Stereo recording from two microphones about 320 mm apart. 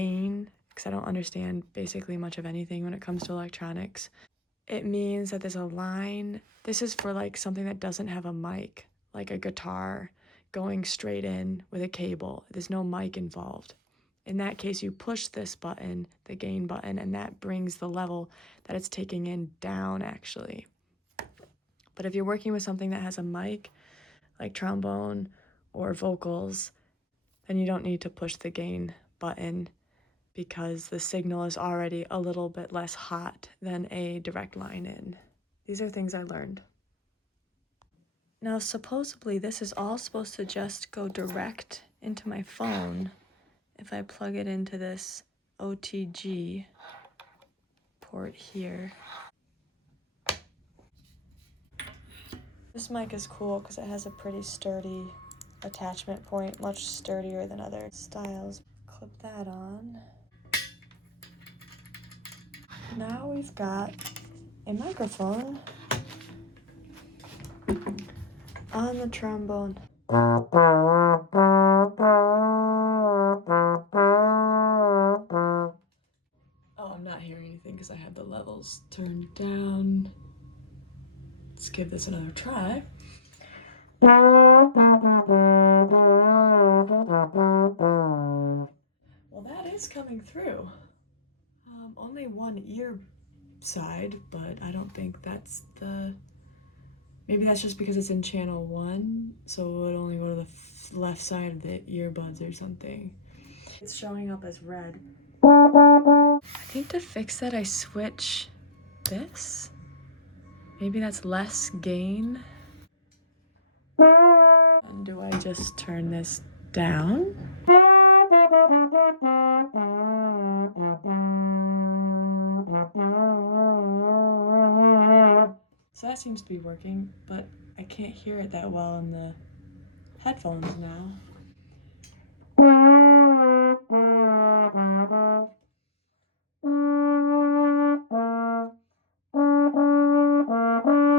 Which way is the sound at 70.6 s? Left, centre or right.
Centre.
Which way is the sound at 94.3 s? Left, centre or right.
Left.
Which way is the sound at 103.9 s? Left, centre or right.
Centre.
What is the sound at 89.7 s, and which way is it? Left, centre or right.
A woman's voice, centre.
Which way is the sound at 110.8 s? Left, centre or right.
Centre.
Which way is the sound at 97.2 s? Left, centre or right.
Left.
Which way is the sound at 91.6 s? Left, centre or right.
Left.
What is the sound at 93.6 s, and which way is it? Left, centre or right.
A woman's voice, centre.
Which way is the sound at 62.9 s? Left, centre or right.
Centre.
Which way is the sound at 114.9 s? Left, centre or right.
Centre.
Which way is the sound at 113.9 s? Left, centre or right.
Left.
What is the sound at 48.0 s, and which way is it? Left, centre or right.
Speech, centre.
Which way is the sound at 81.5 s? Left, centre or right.
Centre.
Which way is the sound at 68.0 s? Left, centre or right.
Centre.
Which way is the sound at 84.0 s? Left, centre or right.
Centre.